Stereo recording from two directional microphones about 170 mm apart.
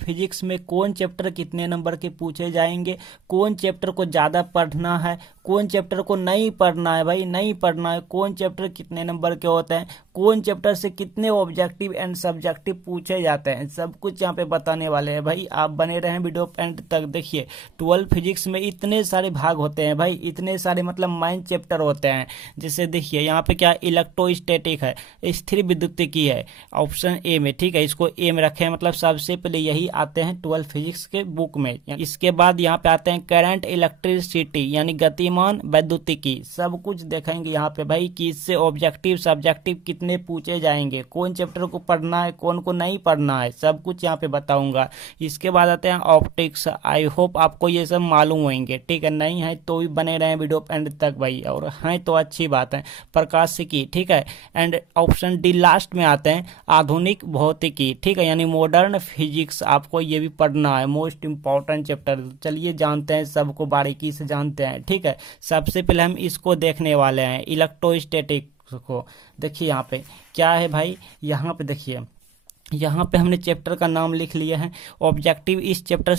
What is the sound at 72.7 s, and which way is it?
Speech, 35° right (ahead or behind).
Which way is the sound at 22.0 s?
35° right (ahead or behind).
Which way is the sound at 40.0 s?
20° right (ahead or behind).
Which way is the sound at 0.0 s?
30° right (ahead or behind).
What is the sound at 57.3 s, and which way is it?
Speech, 35° right (ahead or behind).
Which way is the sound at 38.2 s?
35° right (ahead or behind).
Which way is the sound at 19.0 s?
25° right (ahead or behind).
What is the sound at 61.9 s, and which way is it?
Speech, 30° right (ahead or behind).